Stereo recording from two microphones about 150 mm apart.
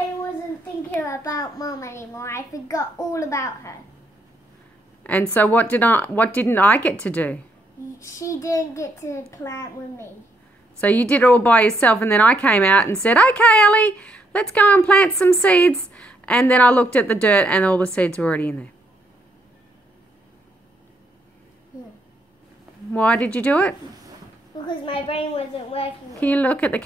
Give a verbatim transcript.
I wasn't thinking about Mum anymore. I forgot all about her. And so what did I, what didn't I get to do? She didn't get to plant with me. So you did it all by yourself, and then I came out and said, okay, Ellie, let's go and plant some seeds. And then I looked at the dirt and all the seeds were already in there. Yeah. Why did you do it? Because my brain wasn't working. Can you look at the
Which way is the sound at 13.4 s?
10° left (ahead or behind).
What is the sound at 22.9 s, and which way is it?
Speech, 10° left (ahead or behind).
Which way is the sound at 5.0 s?
10° left (ahead or behind).